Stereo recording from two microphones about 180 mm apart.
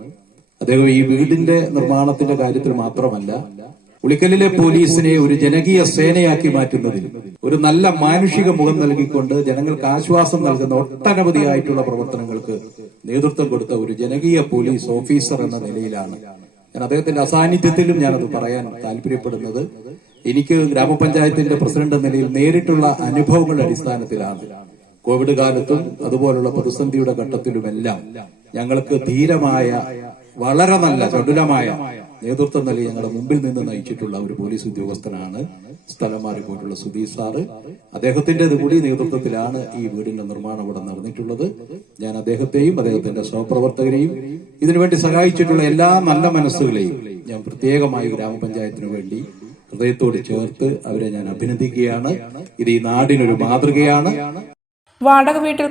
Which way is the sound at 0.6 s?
55° right (ahead or behind).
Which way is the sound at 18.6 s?
60° right (ahead or behind).